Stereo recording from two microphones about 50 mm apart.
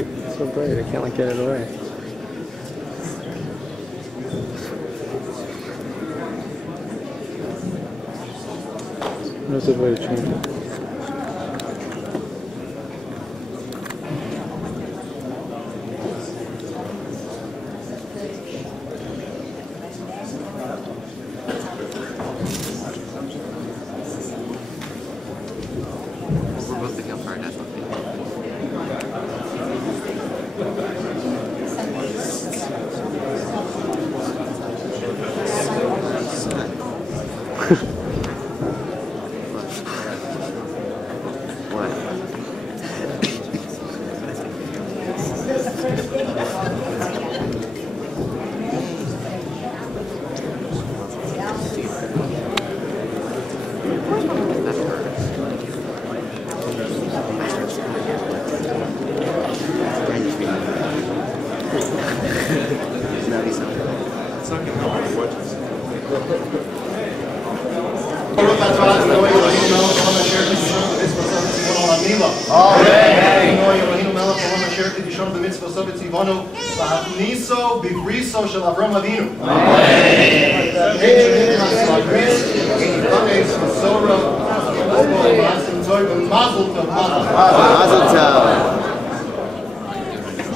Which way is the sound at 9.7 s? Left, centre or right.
Right.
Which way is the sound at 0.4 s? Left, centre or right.
Centre.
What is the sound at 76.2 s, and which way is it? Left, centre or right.
Speech, centre.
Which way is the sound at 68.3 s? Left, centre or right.
Centre.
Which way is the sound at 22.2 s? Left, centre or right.
Centre.